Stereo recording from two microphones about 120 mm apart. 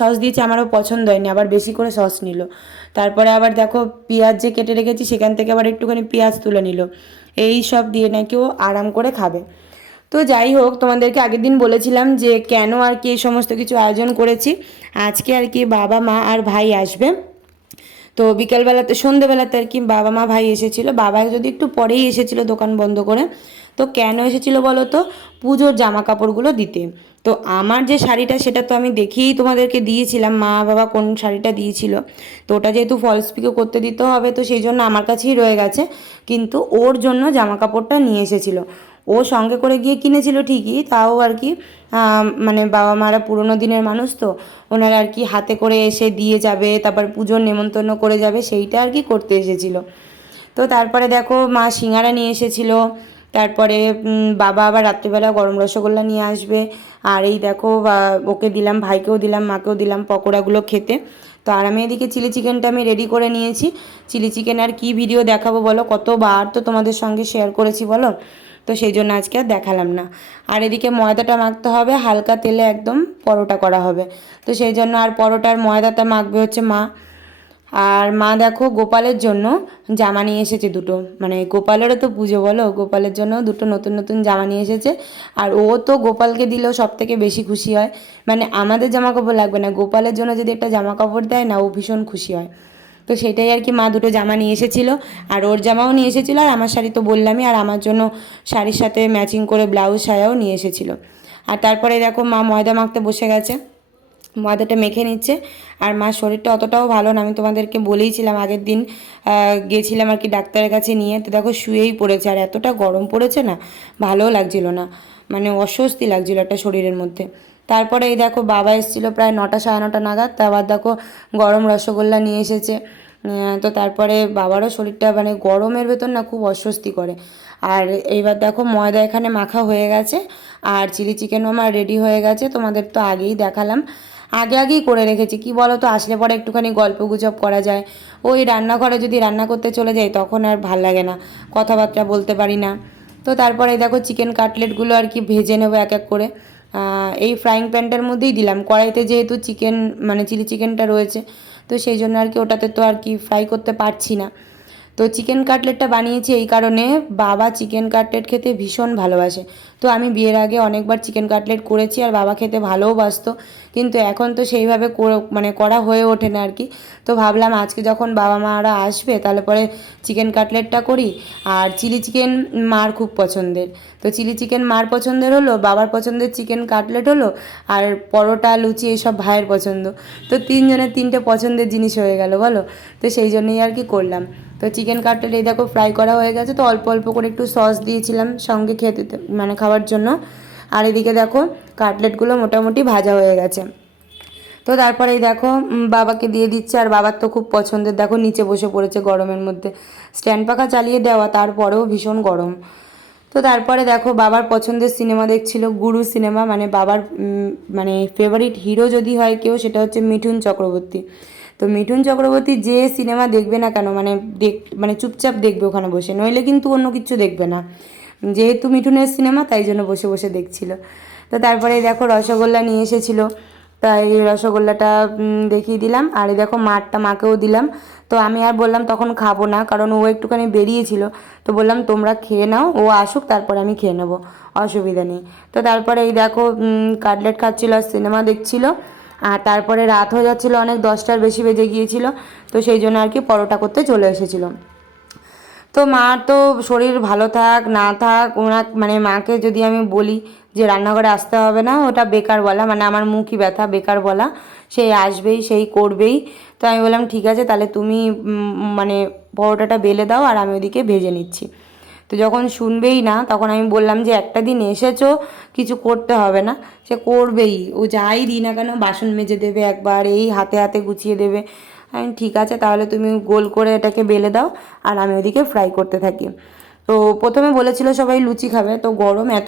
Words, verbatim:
Sauce দিয়েছি, আমারও পছন্দ হয়নি, আবার বেশি করে সস নিল। তারপরে আবার দেখো পেঁয়াজ যে কেটে রেখেছি সেখান থেকে আবার একটুখানি পেঁয়াজ তুলে নিল। এই সব দিয়ে নাকি ও আরাম করে খাবে। তো যাই হোক, তোমাদেরকে আগের দিন বলেছিলাম যে কেন আর কি এই সমস্ত কিছু আয়োজন করেছি। আজকে আর কি বাবা মা আর ভাই আসবে। তো বিকেলবেলাতে সন্ধ্যেবেলাতে আর কি বাবা মা ভাই এসেছিলো। বাবা যদি একটু পরেই এসেছিলো দোকান বন্ধ করে। তো কেন এসেছিলো বলো তো? পুজোর জামা কাপড়গুলো দিতে। তো আমার যে শাড়িটা সেটা তো আমি দেখেই তোমাদেরকে দিয়েছিলাম, মা বাবা কোন শাড়িটা দিয়েছিল। তো ওটা যেহেতু ফলস পিকো করতে দিতে হবে তো সেই জন্য আমার কাছেই রয়ে গেছে, কিন্তু ওর জন্য জামা কাপড়টা নিয়ে এসেছিলো। ও সঙ্গে করে গিয়ে কিনেছিল ঠিকই, তাও আর কি মানে বাবা মারা পুরোনো দিনের মানুষ তো ওনারা আর কি হাতে করে এসে দিয়ে যাবে, তারপর পুজোর নেমন্তন্ন করে যাবে, সেইটা আর কি করতে এসেছিল। তো তারপরে দেখো মা সিঙ্গারা নিয়ে এসেছিলো। তারপরে বাবা আবার রাত্রিবেলা গরম রসগোল্লা নিয়ে আসবে। আর এই দেখো ওকে দিলাম, ভাইকেও দিলাম, মাকেও দিলাম পকোড়াগুলো খেতে। তো আর আমি এদিকে চিলি চিকেনটা আমি রেডি করে নিয়েছি। চিলি চিকেন আর কি ভিডিও দেখাবো বলো, কতবার তো তোমাদের সঙ্গে শেয়ার করেছি বলো, তো সেই জন্য আজকে আর দেখালাম না। আর এদিকে ময়দাটা মাখতে হবে, হালকা তেলে একদম পরোটা করা হবে। তো সেই জন্য আর পরোটার ময়দাটা মাখবে হচ্ছে মা। আর মা দেখো গোপালের জন্য জামা নিয়ে এসেছে দুটো, মানে গোপালেরও তো পুজো বলো, গোপালের জন্য দুটো নতুন নতুন জামা নিয়ে এসেছে। আর ও তো গোপালকে দিলেও সব থেকে বেশি খুশি হয়, মানে আমাদের জামা কাপড় লাগবে না, গোপালের জন্য যদি একটা জামা কাপড় দেয় না ও ভীষণ খুশি হয়। তো সেটাই আর কি মা দুটো জামা নিয়ে এসেছিলো। আর ওর জামাও নিয়ে এসেছিলো, আর আমার শাড়ি তো বললামই, আর আমার জন্য শাড়ির সাথে ম্যাচিং করে ব্লাউজ সায়াও নিয়ে এসেছিলো। আর তারপরে দেখো মা ময়দা মাখতে বসে গেছে, ময়দাটা মেখে নিচ্ছে। আর মার শরীরটা অতটাও ভালো না, আমি তোমাদেরকে বলেইছিলাম আগের দিন গেছিলাম আর কি ডাক্তারের কাছে নিয়ে। তো দেখো শুয়েই পড়েছে, আর এতটা গরম পড়েছে না, ভালোও লাগছিল না, মানে অস্বস্তি লাগছিল একটা শরীরের মধ্যে। তারপরে এই দেখো বাবা এসেছিলো প্রায় নটা সাড়ে নটা নাগাদ। তা আবার দেখো গরম রসগোল্লা নিয়ে এসেছে। তো তারপরে বাবারও শরীরটা মানে গরমের ভেতর না খুব অস্বস্তি করে। আর এইবার দেখো ময়দা এখানে মাখা হয়ে গেছে, আর চিলি চিকেনও আমার রেডি হয়ে গেছে, তোমাদের তো আগেই দেখালাম। আগে আগেই করে রেখেছি, কি বলো তো, আসলে পরে একটুখানি গল্প গুজব করা যায়। ওই রান্নাঘরে যদি রান্না করতে চলে যাই তখন আর ভাল লাগে না, কথাবার্তা বলতে পারি না। তো তারপরে দেখো চিকেন কাটলেটগুলো আর কি ভেজে নেবো এক এক করে। এই ফ্রাইং প্যানটার মধ্যেই দিলাম, কড়াইতে যেহেতু চিকেন মানে চিলি চিকেনটা রয়েছে তো সেই জন্য আর কি ওটাতে তো আর কি ফ্রাই করতে পারছি না। তো চিকেন কাটলেটটা বানিয়েছি এই কারণে, বাবা চিকেন কাটলেট খেতে ভীষণ ভালোবাসে। তো আমি বিয়ের আগে অনেকবার চিকেন কাটলেট করেছি, আর বাবা খেতে ভালোও বাসতো, কিন্তু এখন তো সেইভাবে মানে করা হয়ে ওঠে না আর কি। তো ভাবলাম আজকে যখন বাবা মারা আসবে তাহলে পরে চিকেন কাটলেটটা করি। আর চিলি চিকেন মার খুব পছন্দের, তো চিলি চিকেন মার পছন্দের হলো, বাবার পছন্দের চিকেন কাটলেট হলো, আর পরোটা লুচি এইসব ভাইয়ের পছন্দ। তো তিনজনের তিনটে পছন্দের জিনিস হয়ে গেল বলো, তো সেই জন্যই আর কি করলাম। তো চিকেন কাটলেট এই দেখো ফ্রাই করা হয়ে গেছে। তো অল্প অল্প করে একটু সস দিয়েছিলাম সঙ্গে খেতে মানে খাওয়ার জন্য। আর এদিকে দেখো কাটলেটগুলো মোটামুটি ভাজা হয়ে গেছে। তো তারপরে এই দেখো বাবাকে দিয়ে দিচ্ছে, আর বাবার তো খুব পছন্দের, দেখো নিচে বসে পড়েছে গরমের মধ্যে, স্ট্যান্ড পাখা চালিয়ে দেওয়া তারপরেও ভীষণ গরম। তো তারপরে দেখো বাবার পছন্দের সিনেমা দেখছিল, গুরু সিনেমা, মানে বাবার মানে ফেভারিট হিরো যদি হয় কেউ সেটা হচ্ছে মিঠুন চক্রবর্তী। তো মিঠুন চক্রবর্তী যে সিনেমা দেখবে না কেন মানে দেখ মানে চুপচাপ দেখবে ওখানে বসে, নইলে কিন্তু অন্য কিছু দেখবে না, যেহেতু মিঠুনের সিনেমা তাই জন্য বসে বসে দেখছিল। তো তারপরে দেখো রসগোল্লা নিয়ে এসেছিলো, তাই রসগোল্লাটা দেখিয়ে দিলাম। আর এই দেখো মারটা মাকেও দিলাম। তো আমি আর বললাম তখন খাবো না, কারণ ও একটুখানি বেরিয়েছিল, তো বললাম তোমরা খেয়ে নাও, ও আসুক তারপরে আমি খেয়ে নেবো, অসুবিধা নেই। তো তারপরে এই দেখো কাটলেট খাচ্ছিলো আর সিনেমা দেখছিল। আর তারপরে রাত হয়ে যাচ্ছিলো অনেক, দশটার বেশি বেজে গিয়েছিল, তো সেই জন্য আর কি পরোটা করতে চলে এসেছিলো। তো মার তো শরীর ভালো থাক না থাক, ওনা মানে মাকে যদি আমি বলি যে রান্নাঘরে আসতে হবে না, ওটা বেকার বলা, মানে আমার মুখই ব্যথা, বেকার বলা, সেই আসবেই সেই করবেই। তো আমি বললাম ঠিক আছে তাহলে তুমি মানে পরোটাটা বেলে দাও আর আমি ওদিকে ভেজে নিচ্ছি। তো যখন শুনবেই না তখন আমি বললাম যে একটা দিন এসেছো, কিছু করতে হবে না, সে করবেই, ও যাই দিই না কেন বাসন মেজে দেবে একবার, এই হাতে হাতে গুছিয়ে দেবে। আমি ঠিক আছে তাহলে তুমি গোল করে এটাকে বেলে দাও আর আমি ওদিকে ফ্রাই করতে থাকি। তো প্রথমে বলেছিল সবাই লুচি খাবে, তো গরম এত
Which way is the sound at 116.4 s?
50° right (ahead or behind).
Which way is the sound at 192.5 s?
40° right (ahead or behind).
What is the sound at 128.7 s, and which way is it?
A woman's voice, 40° right (ahead or behind).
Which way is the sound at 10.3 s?
50° right (ahead or behind).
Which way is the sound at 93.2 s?
40° right (ahead or behind).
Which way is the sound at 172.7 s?
35° right (ahead or behind).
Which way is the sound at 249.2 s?
35° left (ahead or behind).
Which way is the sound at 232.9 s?
20° right (ahead or behind).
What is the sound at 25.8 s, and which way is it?
Speech, 45° right (ahead or behind).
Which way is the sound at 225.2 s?
10° right (ahead or behind).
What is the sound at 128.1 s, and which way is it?
Speech, 55° right (ahead or behind).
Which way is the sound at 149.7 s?
20° right (ahead or behind).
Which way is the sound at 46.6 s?
30° right (ahead or behind).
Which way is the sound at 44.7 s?
40° right (ahead or behind).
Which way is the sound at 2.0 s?
40° right (ahead or behind).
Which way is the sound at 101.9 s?
65° right (ahead or behind).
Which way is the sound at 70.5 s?
55° right (ahead or behind).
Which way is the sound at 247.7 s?
10° right (ahead or behind).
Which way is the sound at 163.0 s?
35° right (ahead or behind).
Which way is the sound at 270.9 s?
10° right (ahead or behind).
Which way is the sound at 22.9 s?
45° right (ahead or behind).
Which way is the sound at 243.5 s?
30° right (ahead or behind).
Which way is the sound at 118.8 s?
40° right (ahead or behind).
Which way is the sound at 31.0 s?
35° right (ahead or behind).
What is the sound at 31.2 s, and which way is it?
Speech, 50° right (ahead or behind).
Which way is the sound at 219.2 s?
30° right (ahead or behind).